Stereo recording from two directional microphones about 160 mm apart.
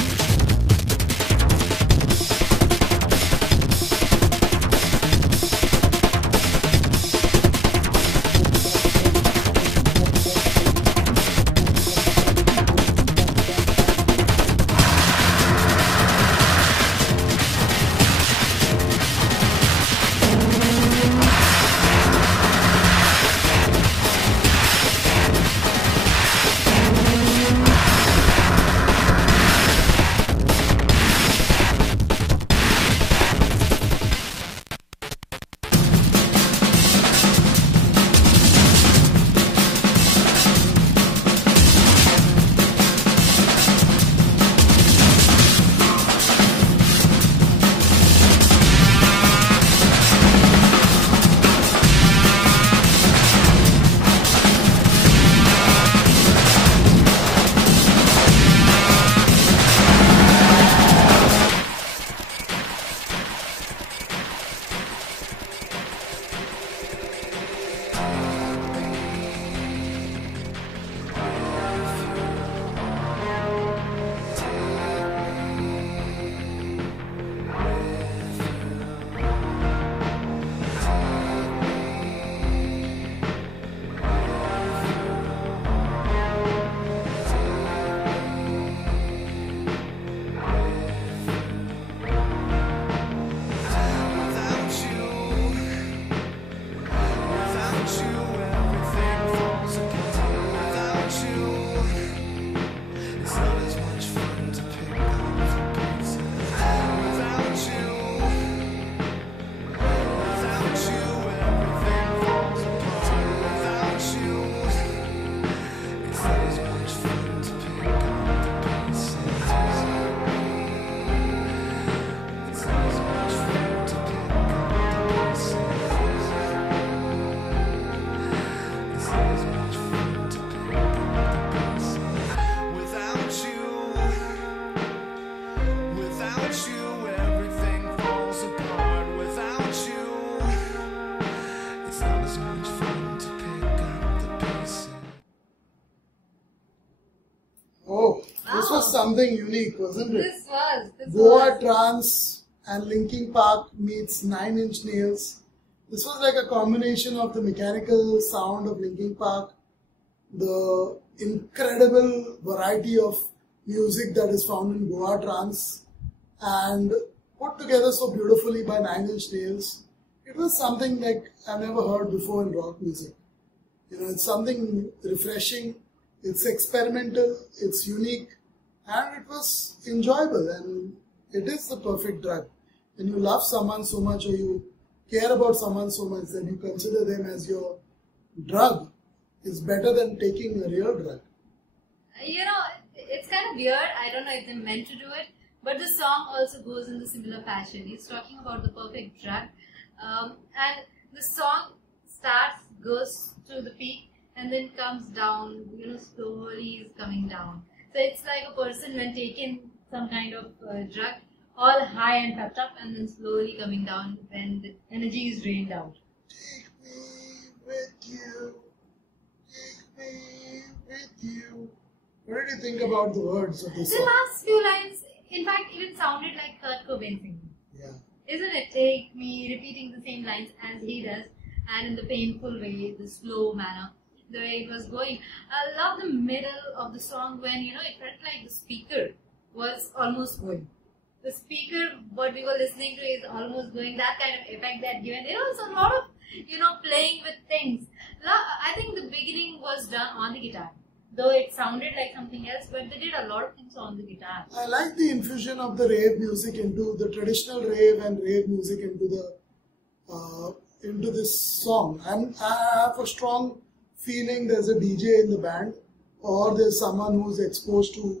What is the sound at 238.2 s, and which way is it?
A woman's voice, 15° right (ahead or behind).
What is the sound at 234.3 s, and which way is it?
A woman's voice, 15° right (ahead or behind).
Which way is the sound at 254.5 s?
5° left (ahead or behind).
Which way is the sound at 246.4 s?
15° right (ahead or behind).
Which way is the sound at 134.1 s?
Centre (ahead or behind).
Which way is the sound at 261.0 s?
Centre (ahead or behind).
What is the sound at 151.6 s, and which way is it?
Speech, centre (ahead or behind).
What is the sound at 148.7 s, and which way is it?
Speech, 5° left (ahead or behind).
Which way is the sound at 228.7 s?
10° right (ahead or behind).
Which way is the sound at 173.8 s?
Centre (ahead or behind).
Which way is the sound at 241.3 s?
10° right (ahead or behind).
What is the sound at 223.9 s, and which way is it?
A woman's voice, 15° right (ahead or behind).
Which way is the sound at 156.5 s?
Centre (ahead or behind).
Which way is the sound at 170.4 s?
Centre (ahead or behind).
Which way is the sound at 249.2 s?
15° right (ahead or behind).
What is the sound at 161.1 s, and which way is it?
Speech, centre (ahead or behind).